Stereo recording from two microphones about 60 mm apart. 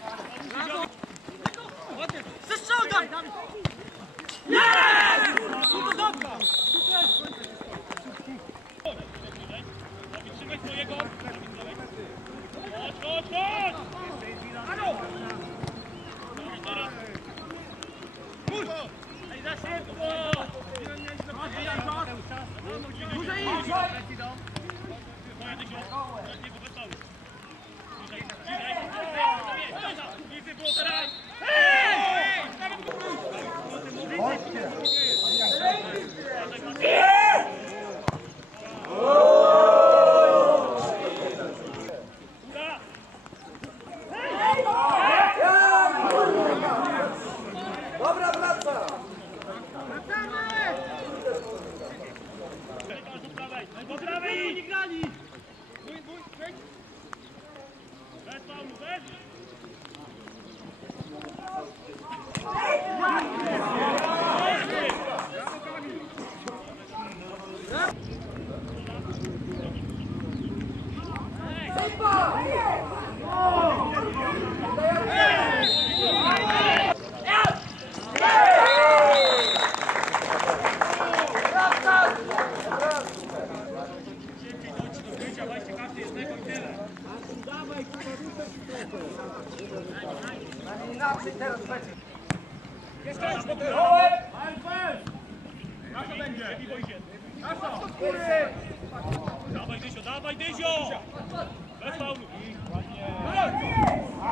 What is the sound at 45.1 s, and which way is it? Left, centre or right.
Chatter, right.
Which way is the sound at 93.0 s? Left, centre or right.
Centre.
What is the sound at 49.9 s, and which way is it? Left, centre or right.
Run, left.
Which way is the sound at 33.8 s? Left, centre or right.
Right.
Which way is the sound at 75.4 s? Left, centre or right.
Centre.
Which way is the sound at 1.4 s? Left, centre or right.
Centre.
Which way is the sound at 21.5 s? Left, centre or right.
Centre.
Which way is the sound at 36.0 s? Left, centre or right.
Right.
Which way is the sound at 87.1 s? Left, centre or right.
Right.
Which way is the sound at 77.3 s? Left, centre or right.
Right.